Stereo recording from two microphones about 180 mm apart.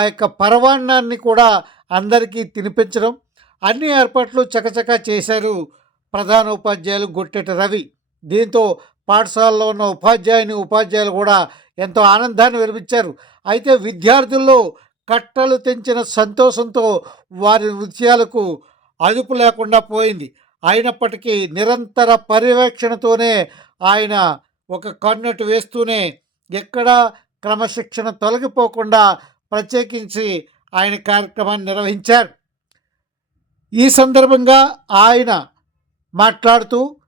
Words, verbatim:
ఆ యొక్క పరవాన్నాన్ని కూడా అందరికీ తినిపించడం, అన్ని ఏర్పాట్లు చకచకా చేశారు ప్రధానోపాధ్యాయులు గొట్టెట రవి. దీంతో పాఠశాలలో ఉన్న ఉపాధ్యాయుని ఉపాధ్యాయులు కూడా ఎంతో ఆనందాన్ని వినిపించారు. అయితే విద్యార్థుల్లో కట్టలు తెంచిన సంతోషంతో వారి నృత్యాలకు అదుపు లేకుండా పోయింది. అయినప్పటికీ నిరంతర పర్యవేక్షణతోనే ఆయన ఒక కన్నటు వేస్తూనే ఎక్కడా క్రమశిక్షణ తొలగిపోకుండా ప్రత్యేకించి ఆయన కార్యక్రమాన్ని నిర్వహించారు. ఈ సందర్భంగా ఆయన మాట్లాడుతూ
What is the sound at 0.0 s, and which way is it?
Speech, 25° right (ahead or behind).